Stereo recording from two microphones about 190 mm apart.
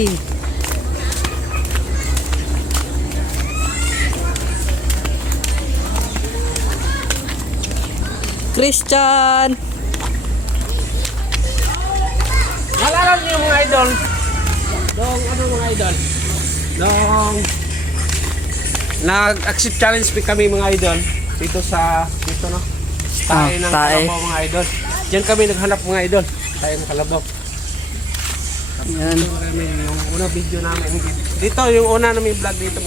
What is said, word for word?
Christian. Nalala niyo mga idol. Dong, ano mga idol? Dong. Nag-accept challenge kami mga idol. Dito sa, dito no. Tayo oh, ng tae. Kalabaw mga idol. Diyan kami naghanap mga idol. Tayo ng Kalabaw. Yan. Yung unang video namin. Dito yung una naming vlog dito.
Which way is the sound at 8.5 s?
30° left (ahead or behind).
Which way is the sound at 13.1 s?
15° right (ahead or behind).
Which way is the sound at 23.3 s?
10° left (ahead or behind).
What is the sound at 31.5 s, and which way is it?
Speech, 5° right (ahead or behind).